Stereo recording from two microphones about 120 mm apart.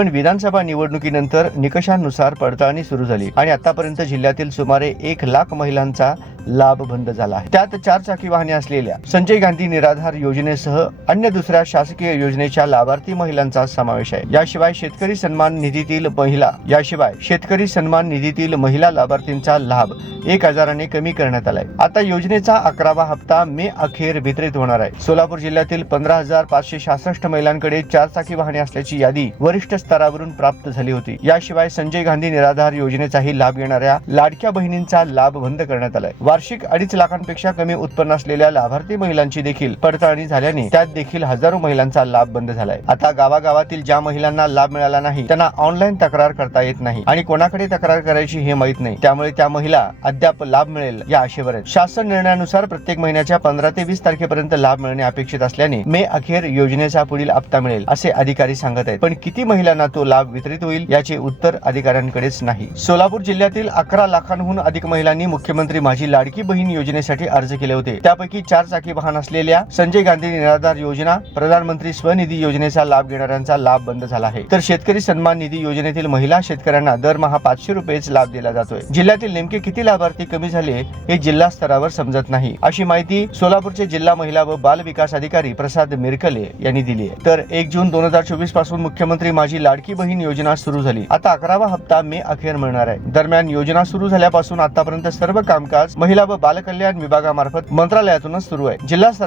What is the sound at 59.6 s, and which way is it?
Speech, 10° left (ahead or behind).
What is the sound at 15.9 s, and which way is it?
Speech, 10° left (ahead or behind).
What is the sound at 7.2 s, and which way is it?
Speech, 10° left (ahead or behind).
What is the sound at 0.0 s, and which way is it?
Speech, 15° left (ahead or behind).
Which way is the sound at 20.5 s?
15° left (ahead or behind).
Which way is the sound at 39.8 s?
15° left (ahead or behind).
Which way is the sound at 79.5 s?
10° left (ahead or behind).